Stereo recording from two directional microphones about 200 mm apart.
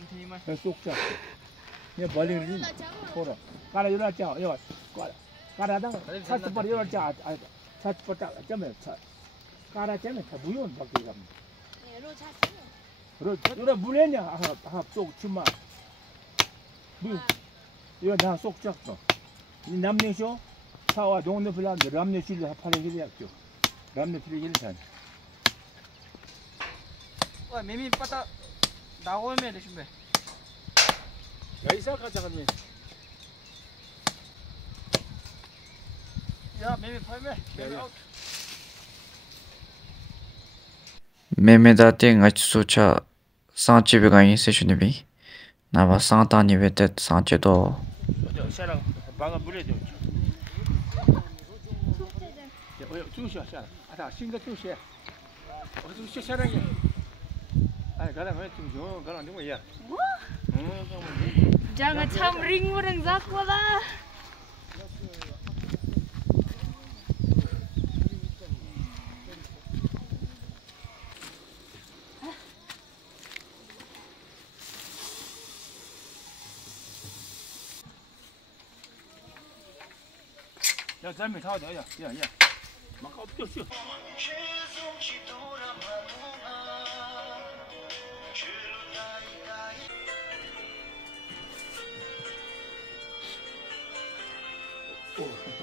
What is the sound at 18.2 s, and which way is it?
Speech, 20° right (ahead or behind).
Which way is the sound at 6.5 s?
25° right (ahead or behind).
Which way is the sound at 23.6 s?
Centre (ahead or behind).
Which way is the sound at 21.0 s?
20° right (ahead or behind).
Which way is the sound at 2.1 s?
20° right (ahead or behind).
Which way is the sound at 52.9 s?
5° right (ahead or behind).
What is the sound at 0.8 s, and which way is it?
Speech, centre (ahead or behind).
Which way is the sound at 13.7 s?
15° right (ahead or behind).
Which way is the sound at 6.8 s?
35° right (ahead or behind).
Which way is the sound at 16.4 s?
5° right (ahead or behind).